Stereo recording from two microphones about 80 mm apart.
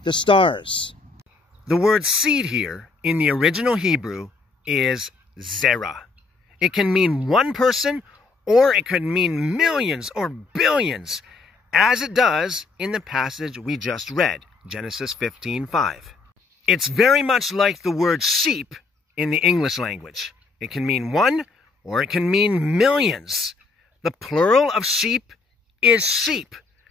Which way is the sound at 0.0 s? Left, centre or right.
Left.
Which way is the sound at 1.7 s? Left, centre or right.
Centre.